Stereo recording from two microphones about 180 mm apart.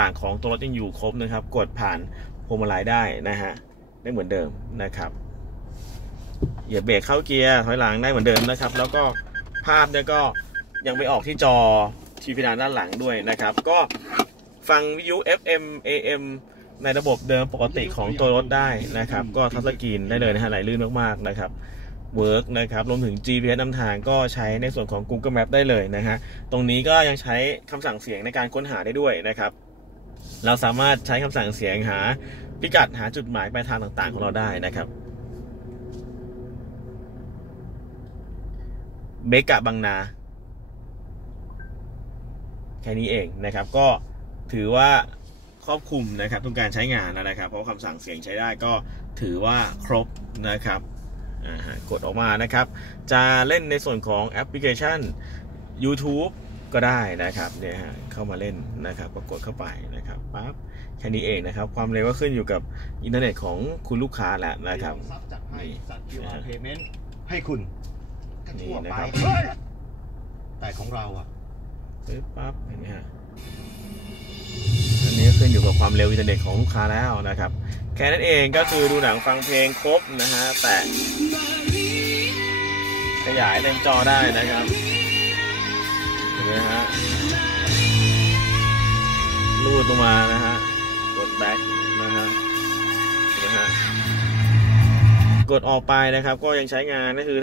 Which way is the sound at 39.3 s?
70° right (ahead or behind).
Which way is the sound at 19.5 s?
70° right (ahead or behind).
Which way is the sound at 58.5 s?
65° right (ahead or behind).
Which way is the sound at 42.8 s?
70° right (ahead or behind).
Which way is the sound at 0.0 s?
65° right (ahead or behind).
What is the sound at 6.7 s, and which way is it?
Speech, 65° right (ahead or behind).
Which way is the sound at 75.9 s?
65° right (ahead or behind).